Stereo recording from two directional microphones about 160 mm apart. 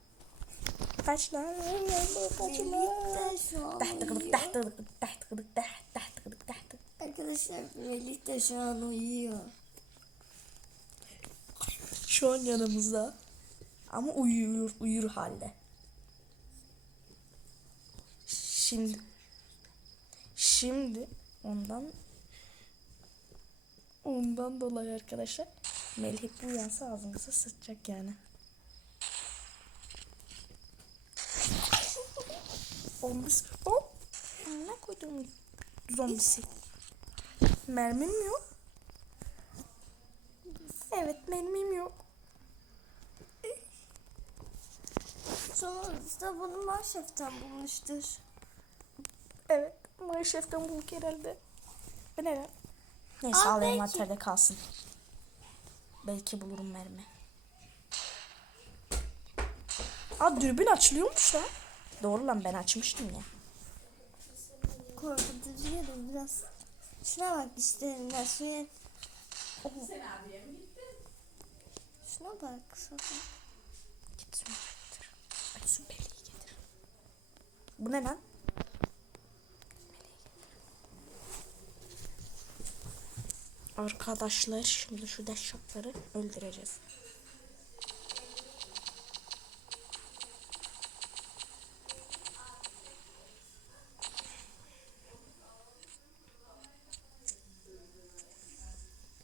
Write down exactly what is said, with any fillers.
Kaç lan? Tahta kırık, tahta kırık, tahta kırık, tahta kırık, tahta. Arkadaşlar Melih de şu an uyuyor. Şu an yanımızda. Ama uyuyor, uyur halde. Şimdi Şimdi ondan ondan dolayı arkadaşlar Melih bu uyansa ağzımıza sıçacak yani. Zombisi. Hop. Ne koydum zombisi? Mermim yok. Evet, mermim yok. Sonunda bunu Masterchef'ten bulmuştur. Evet, Masterchef'ten bulduk herhalde. Ben herhalde. Neyse, Aa, al envanterde kalsın. Belki bulurum mermi. Aa, dürbün açılıyormuş lan. Doğru lan, ben açmıştım ya. Korkutucu yedim biraz. Şuna bak işte nasıl yer. Oh. Sen abiye mi gittin? Şuna bak. Şuna. Git şunu getir. Hadi şu Melih'i getir. Bu ne lan? Arkadaşlar şimdi şu dehşatları öldüreceğiz.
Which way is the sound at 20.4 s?
Centre (ahead or behind).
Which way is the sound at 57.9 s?
90° right.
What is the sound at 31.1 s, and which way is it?
Insect, 60° right (ahead or behind).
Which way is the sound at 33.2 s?
5° left (ahead or behind).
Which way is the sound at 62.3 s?
Centre (ahead or behind).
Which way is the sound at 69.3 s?
60° right (ahead or behind).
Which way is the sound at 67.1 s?
20° left (ahead or behind).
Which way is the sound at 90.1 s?
55° right (ahead or behind).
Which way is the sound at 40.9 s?
Centre (ahead or behind).